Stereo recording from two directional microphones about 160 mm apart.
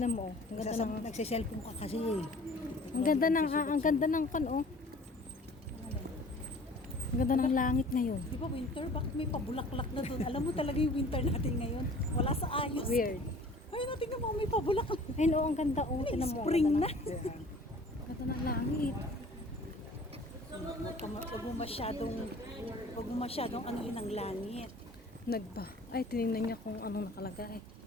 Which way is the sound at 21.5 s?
40° left (ahead or behind).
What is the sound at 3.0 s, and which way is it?
Speech, 60° left (ahead or behind).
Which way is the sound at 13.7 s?
35° left (ahead or behind).